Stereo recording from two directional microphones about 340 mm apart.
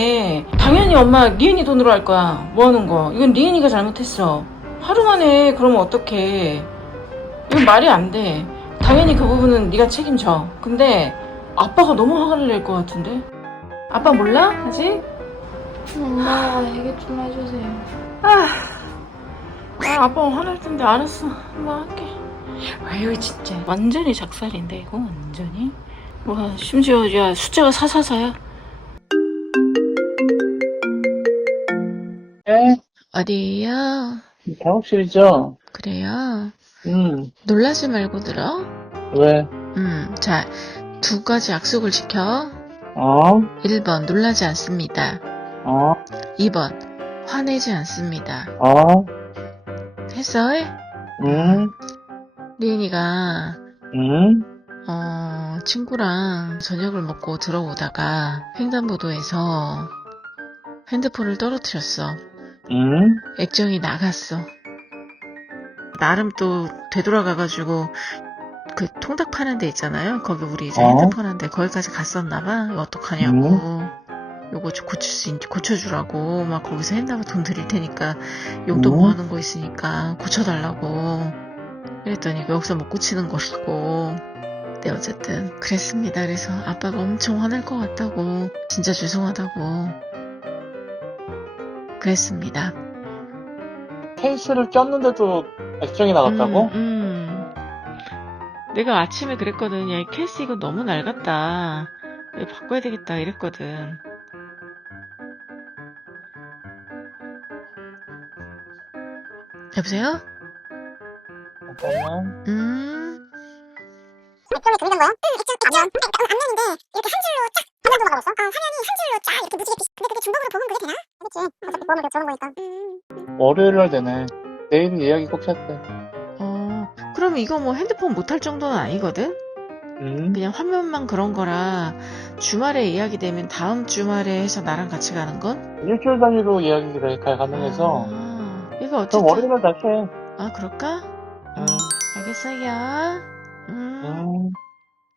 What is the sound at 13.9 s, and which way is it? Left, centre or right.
Speech, centre.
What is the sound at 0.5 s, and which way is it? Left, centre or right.
A woman's voice, centre.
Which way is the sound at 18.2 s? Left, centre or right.
Centre.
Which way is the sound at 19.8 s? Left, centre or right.
Centre.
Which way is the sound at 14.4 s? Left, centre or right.
Centre.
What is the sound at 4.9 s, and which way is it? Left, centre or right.
A woman's voice, centre.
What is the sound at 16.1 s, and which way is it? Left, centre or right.
Speech, centre.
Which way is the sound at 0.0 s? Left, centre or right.
Centre.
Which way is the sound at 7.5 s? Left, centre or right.
Centre.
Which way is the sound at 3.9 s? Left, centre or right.
Centre.